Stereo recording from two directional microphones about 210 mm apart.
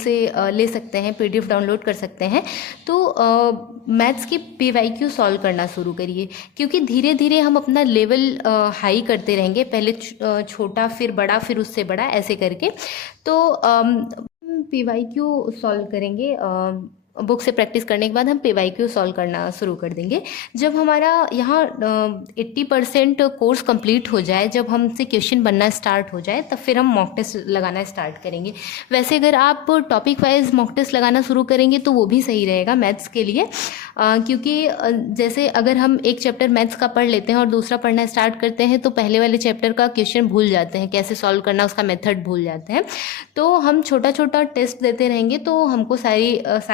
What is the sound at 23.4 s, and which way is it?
A woman's voice, 50° left (ahead or behind).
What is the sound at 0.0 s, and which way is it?
A woman's voice, 45° left (ahead or behind).